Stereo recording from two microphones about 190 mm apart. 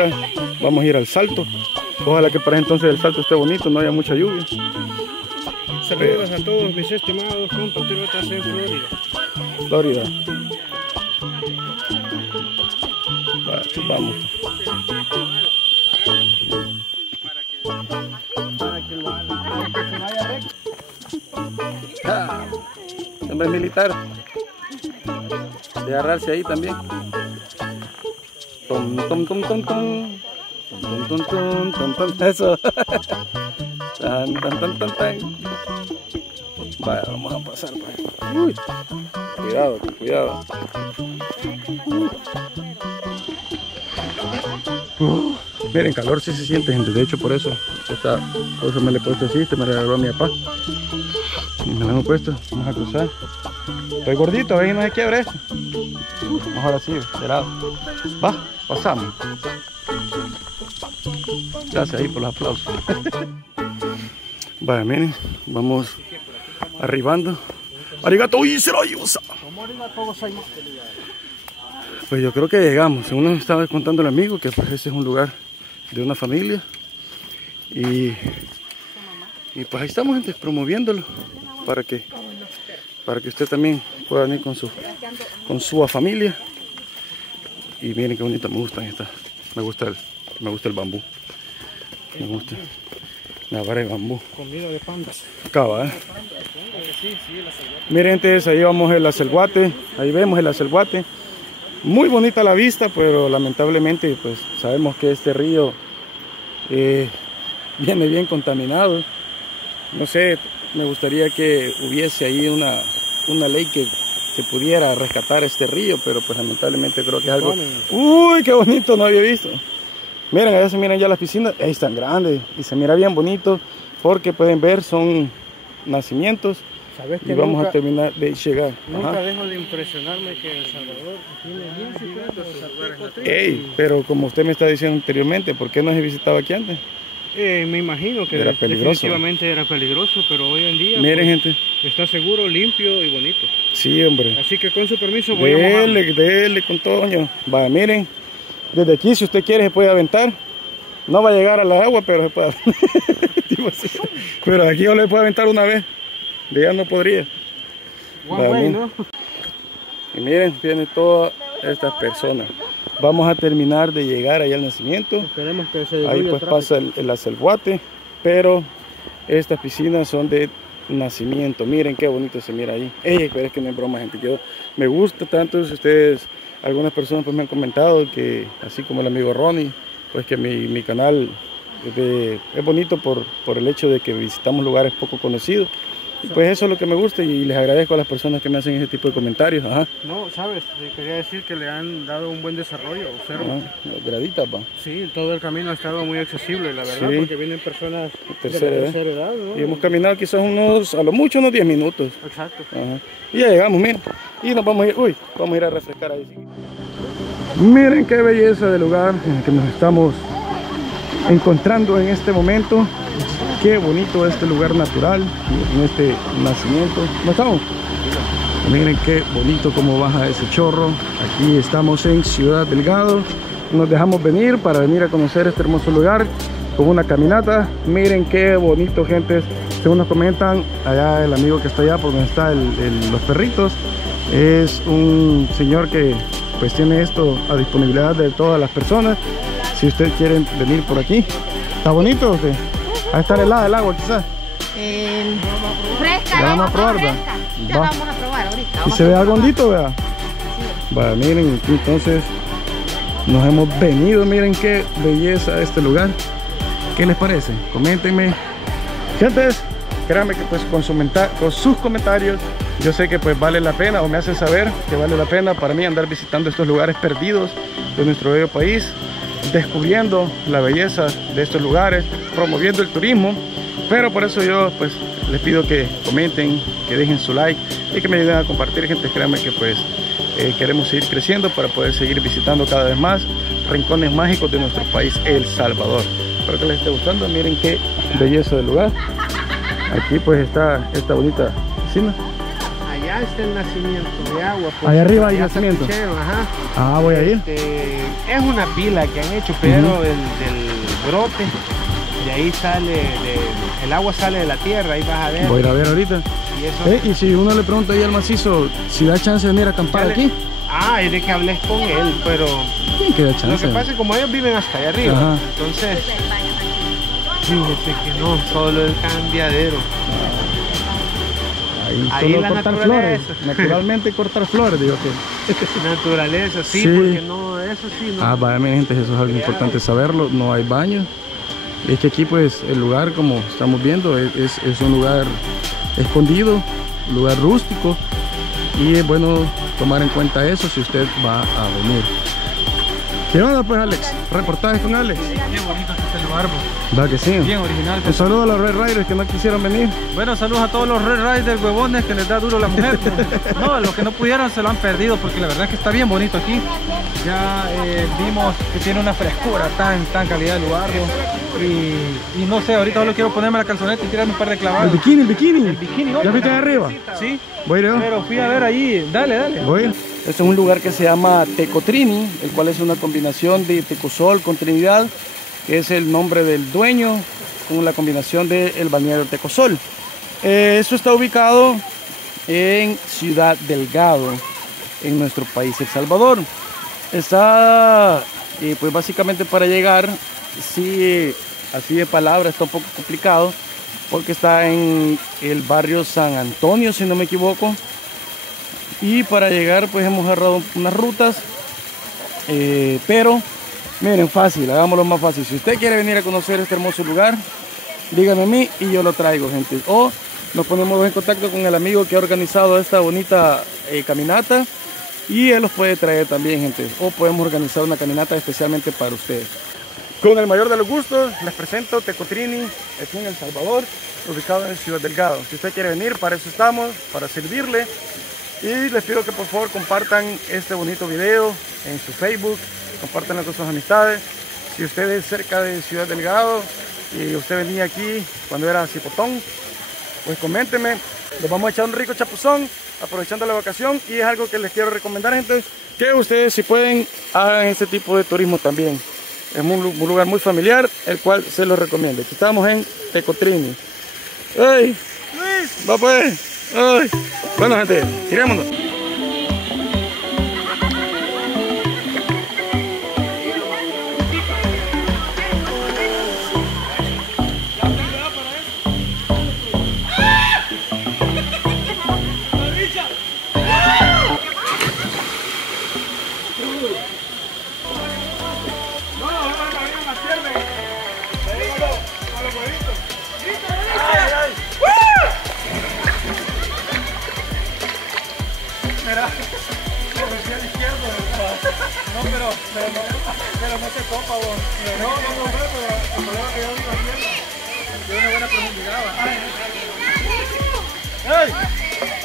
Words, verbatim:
Vamos a ir al salto. Ojalá que para entonces el salto esté bonito, no haya mucha lluvia. Saludos a todos mis estimados compatriotas en Florida. Florida. Vamos. Ah, hombre militar. De agarrarse ahí también. Tom, tom, tom, tom, tom. Tom, tom, tom, tom, tom. Eso. Tan, tan, tan, tan, tan. Vaya, vamos a pasar por ahí. Uy. Cuidado, cuidado. Uh, miren, calor sí se siente, gente. De hecho, por eso está, por eso me le he puesto así. Este me regaló a mi papá. Y me lo hemos puesto. Vamos a cruzar. Estoy gordito, ven, no se quiebre esto. Uh, mejor así, de lado. Va, pasamos. Gracias ahí por los aplausos. Vaya, miren, vamos arribando. Arigato gozaimasu. Pues yo creo que llegamos. Según nos estaba contando el amigo, que pues ese es un lugar de una familia. Y, y pues ahí estamos, gente, promoviéndolo para que, para que usted también pueda venir con su, con su familia. Y miren qué bonito, me gustan estas. Me gusta el, me gusta el bambú. Me gusta la vara de bambú. Comida de pandas. Acaba, ¿eh? Miren, gente, ahí vamos el acelguate. Ahí vemos el acelguate. Muy bonita la vista, pero lamentablemente pues sabemos que este río eh, viene bien contaminado. No sé, me gustaría que hubiese ahí una, una ley que se pudiera rescatar este río, pero pues lamentablemente creo que es algo... ¡Uy, qué bonito! No había visto. Miren, allá se miran ya las piscinas. Ahí están grandes y se mira bien bonito porque pueden ver, son nacimientos. ¿Sabes que y vamos nunca, a terminar de llegar? Nunca Ajá. dejo de impresionarme que El Salvador tiene bien situados. Ey, pero como usted me está diciendo anteriormente, ¿por qué no se visitaba aquí antes? Eh, me imagino que era definitivamente era peligroso, pero hoy en día miren, pues, gente, está seguro, limpio y bonito. Sí, hombre. Así que con su permiso voy dele, a mojarme. Dele con Toño. Vaya, miren, desde aquí si usted quiere se puede aventar. No va a llegar a la agua, pero se puede pero aquí yo le puedo aventar una vez. De ya no podría. One way, ¿no? Y miren, vienen todas estas personas. Vamos a terminar de llegar allá al nacimiento. Esperemos que se ahí pues pasa el, el acelguate. Pero estas piscinas son de nacimiento. Miren qué bonito se mira ahí. Ey, pero es que no es broma, gente. Yo me gusta tanto. Si ustedes, algunas personas pues me han comentado que, así como el amigo Ronnie, pues que mi, mi canal de, es bonito por, por el hecho de que visitamos lugares poco conocidos. Y pues eso es lo que me gusta y les agradezco a las personas que me hacen ese tipo de comentarios. Ajá. No, sabes, quería decir que le han dado un buen desarrollo. Observa. Graditas, va. Sí, todo el camino ha estado muy accesible, la verdad, sí. Porque vienen personas tercera de la tercera edad, ¿no? Y hemos caminado quizás unos, a lo mucho unos diez minutos. Exacto. Ajá. Y ya llegamos, miren. Y nos vamos a ir, uy, vamos a ir a refrescar ahí. Miren qué belleza de lugar en el que nos estamos encontrando en este momento. Qué bonito este lugar natural, en este nacimiento. ¿Cómo estamos? Miren qué bonito cómo baja ese chorro. Aquí estamos en Ciudad Delgado. Nos dejamos venir para venir a conocer este hermoso lugar con una caminata. Miren qué bonito, gente. Según nos comentan, allá el amigo que está allá por donde están los perritos, es un señor que pues tiene esto a disponibilidad de todas las personas. Si ustedes quieren venir por aquí. ¿Está bonito usted? Va a estar helada el agua quizás. Eh, fresca, ya vamos a probar, fresca. Ya va. Vamos a probar ahorita. ¿Y se ve algo hondito, vea? Sí. Va, miren, aquí entonces nos hemos venido, miren qué belleza este lugar. ¿Qué les parece? Coméntenme. Gentes, créanme que pues con, su con sus comentarios yo sé que pues vale la pena, o me hacen saber que vale la pena para mí andar visitando estos lugares perdidos de nuestro bello país, descubriendo la belleza de estos lugares, promoviendo el turismo. Pero por eso yo pues les pido que comenten, que dejen su like y que me ayuden a compartir, gente. Créanme que pues eh, queremos seguir creciendo para poder seguir visitando cada vez más rincones mágicos de nuestro país, El Salvador. Espero que les esté gustando. Miren qué belleza del lugar. Aquí pues está esta bonita piscina. Allá está el nacimiento de agua. Pues, allá arriba hay nacimiento. Pichero, ajá. Ah, voy a ir. Este, es una pila que han hecho, pero uh-huh. el, del brote, de ahí sale, de, el agua sale de la tierra, ahí vas a ver. Voy a ir a ver ahorita. Y, eso... ¿Eh? Y si uno le pregunta ahí al macizo, si da chance de venir a acampar Dale. aquí. Ah, es de que hables con él, pero... ¿Quién que da chance? Lo que pasa es que como ellos viven hasta allá arriba, ajá. entonces... Fíjese que no, solo el cambiadero. Ahí, ahí solo la cortar flores, naturalmente cortar flores, digo que. Naturaleza, sí, sí, porque no, eso sí, no. Ah, vaya, mi gente, eso es algo importante saberlo, no hay baños. Es que aquí pues el lugar, como estamos viendo, es, es, es un lugar escondido, un lugar rústico, y es bueno tomar en cuenta eso si usted va a venir. ¿Qué onda pues, Alex? ¿Reportajes con Alex? Sí, qué bonito está este lugar, pues. ¿Va que sí? Bien original. Un saludo a los Red Riders que no quisieron venir. Bueno, saludos a todos los Red Riders huevones que les da duro la mujer. No, los que no pudieron se lo han perdido, porque la verdad es que está bien bonito aquí. Ya eh, vimos que tiene una frescura tan, tan calidad de lugar. Y, y no sé, ahorita solo quiero ponerme la calzoneta y tirarme un par de clavados. El bikini, el bikini. El bikini, ¿no? ¿Ya fuiste de arriba? Sí. Voy yo. Pero fui a ver ahí. Dale, dale. Voy. Este es un lugar que se llama Tecotrini, el cual es una combinación de Tecosol con Trinidad, que es el nombre del dueño, con la combinación del balneario Tecosol. Eh, eso está ubicado en Ciudad Delgado, en nuestro país, El Salvador. Está, eh, pues básicamente para llegar, sí, así de palabra, está un poco complicado, porque está en el barrio San Antonio, si no me equivoco. Y para llegar pues hemos agarrado unas rutas, eh, pero miren, fácil, hagámoslo más fácil. Si usted quiere venir a conocer este hermoso lugar, dígame a mí y yo lo traigo, gente. O nos ponemos en contacto con el amigo que ha organizado esta bonita eh, caminata, y él los puede traer también, gente. O podemos organizar una caminata especialmente para ustedes. Con el mayor de los gustos les presento Tecotrini, aquí en El Salvador, ubicado en Ciudad Delgado. Si usted quiere venir, para eso estamos, para servirle. Y les pido que por favor compartan este bonito video en su Facebook, compartanlo con sus amistades. Si usted es cerca de Ciudad Delgado y usted venía aquí cuando era Cipotón, pues coménteme. Nos vamos a echar un rico chapuzón aprovechando la vacación, y es algo que les quiero recomendar, gente, que ustedes si pueden hagan este tipo de turismo también. Es un, un lugar muy familiar, el cual se los recomiendo. Aquí estamos en Tecotrini. ¡Ey! ¡Va pues! Ay. Bueno, gente, tirémonos. No, pero, pero, no, pero no se copa, vos. No, no, no, no, pero el problema que yo vivo haciendo, de una buena profundidad. ¡Ey!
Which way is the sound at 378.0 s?
45° left (ahead or behind).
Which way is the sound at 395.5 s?
45° left (ahead or behind).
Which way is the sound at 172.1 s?
35° left (ahead or behind).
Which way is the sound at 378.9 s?
30° left (ahead or behind).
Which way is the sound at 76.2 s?
20° left (ahead or behind).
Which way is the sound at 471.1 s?
Centre (ahead or behind).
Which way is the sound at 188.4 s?
90° left.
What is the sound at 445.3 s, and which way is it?
Speech, 30° left (ahead or behind).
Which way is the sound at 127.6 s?
35° left (ahead or behind).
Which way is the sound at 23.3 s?
20° left (ahead or behind).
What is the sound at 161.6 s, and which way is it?
Speech, 60° left (ahead or behind).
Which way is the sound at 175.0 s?
55° left (ahead or behind).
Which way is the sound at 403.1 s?
45° left (ahead or behind).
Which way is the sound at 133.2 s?
85° left.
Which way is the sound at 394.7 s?
30° left (ahead or behind).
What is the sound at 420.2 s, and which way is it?
Speech, 25° left (ahead or behind).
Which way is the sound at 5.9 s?
55° left (ahead or behind).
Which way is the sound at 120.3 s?
25° left (ahead or behind).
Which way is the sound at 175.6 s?
90° left.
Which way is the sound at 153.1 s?
40° left (ahead or behind).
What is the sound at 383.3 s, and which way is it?
Speech, 45° left (ahead or behind).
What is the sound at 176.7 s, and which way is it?
Speech, 40° left (ahead or behind).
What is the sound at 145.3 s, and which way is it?
Speech, 35° left (ahead or behind).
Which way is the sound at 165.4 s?
25° right (ahead or behind).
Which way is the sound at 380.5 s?
45° left (ahead or behind).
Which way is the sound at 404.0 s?
15° left (ahead or behind).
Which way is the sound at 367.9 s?
5° right (ahead or behind).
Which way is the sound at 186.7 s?
40° left (ahead or behind).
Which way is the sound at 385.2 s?
30° left (ahead or behind).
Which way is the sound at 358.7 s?
5° right (ahead or behind).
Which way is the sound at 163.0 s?
20° left (ahead or behind).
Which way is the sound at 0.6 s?
45° left (ahead or behind).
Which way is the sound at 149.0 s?
40° left (ahead or behind).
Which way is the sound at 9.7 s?
30° left (ahead or behind).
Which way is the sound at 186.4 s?
25° left (ahead or behind).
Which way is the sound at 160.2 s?
55° left (ahead or behind).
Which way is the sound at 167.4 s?
20° left (ahead or behind).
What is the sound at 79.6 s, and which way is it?
Speech, centre (ahead or behind).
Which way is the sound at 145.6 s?
50° left (ahead or behind).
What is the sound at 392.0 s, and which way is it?
Speech, 45° left (ahead or behind).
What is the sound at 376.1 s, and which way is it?
Speech, 40° left (ahead or behind).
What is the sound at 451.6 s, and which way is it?
Speech, 25° left (ahead or behind).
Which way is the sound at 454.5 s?
15° left (ahead or behind).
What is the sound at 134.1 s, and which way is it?
Speech, 45° left (ahead or behind).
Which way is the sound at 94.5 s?
35° left (ahead or behind).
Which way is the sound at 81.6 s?
20° left (ahead or behind).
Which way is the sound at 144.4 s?
60° left (ahead or behind).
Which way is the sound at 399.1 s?
50° left (ahead or behind).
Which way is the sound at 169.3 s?
50° left (ahead or behind).